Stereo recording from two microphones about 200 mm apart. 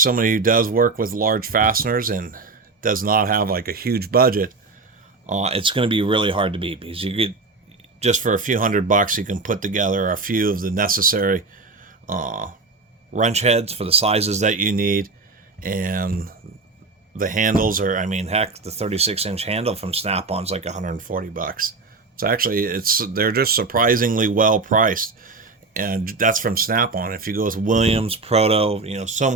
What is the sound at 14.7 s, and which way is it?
Speech, 45° right (ahead or behind).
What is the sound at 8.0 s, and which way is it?
Speech, 40° right (ahead or behind).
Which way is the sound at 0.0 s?
45° right (ahead or behind).